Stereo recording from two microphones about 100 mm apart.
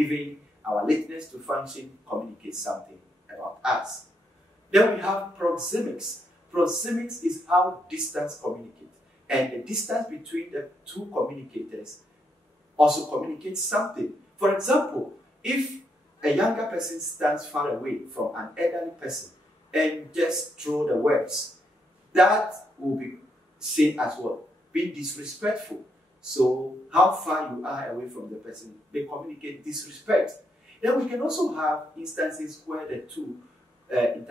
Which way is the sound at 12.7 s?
5° right (ahead or behind).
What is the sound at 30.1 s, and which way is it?
Speech, 10° right (ahead or behind).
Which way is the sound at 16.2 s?
5° right (ahead or behind).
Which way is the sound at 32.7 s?
20° right (ahead or behind).